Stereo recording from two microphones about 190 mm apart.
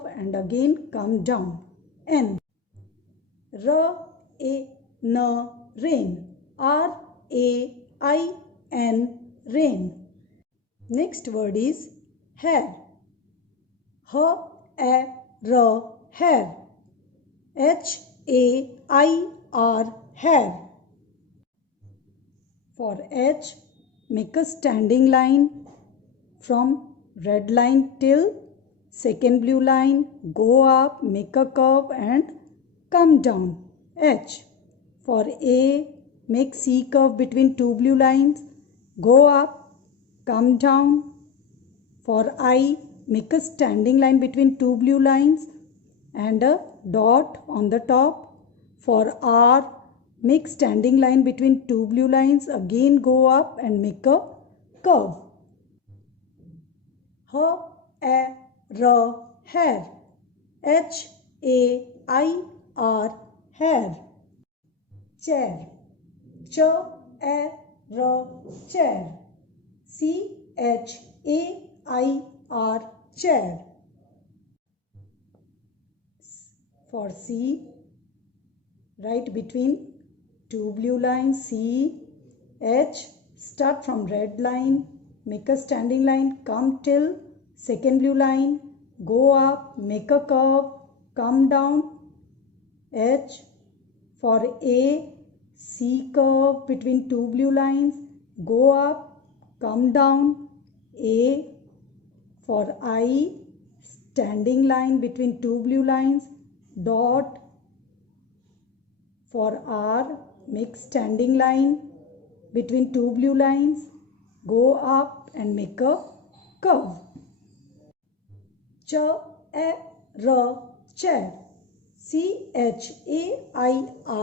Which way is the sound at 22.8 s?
65° left (ahead or behind).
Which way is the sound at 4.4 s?
55° left (ahead or behind).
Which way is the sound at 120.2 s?
60° left (ahead or behind).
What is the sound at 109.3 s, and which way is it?
A woman's voice, 65° left (ahead or behind).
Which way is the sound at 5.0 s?
55° left (ahead or behind).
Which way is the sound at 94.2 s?
65° left (ahead or behind).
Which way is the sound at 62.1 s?
50° left (ahead or behind).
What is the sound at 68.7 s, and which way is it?
A child's voice, 60° left (ahead or behind).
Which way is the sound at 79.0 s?
60° left (ahead or behind).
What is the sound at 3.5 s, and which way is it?
A woman's voice, 55° left (ahead or behind).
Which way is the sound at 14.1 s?
50° left (ahead or behind).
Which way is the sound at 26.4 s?
65° left (ahead or behind).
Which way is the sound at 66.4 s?
65° left (ahead or behind).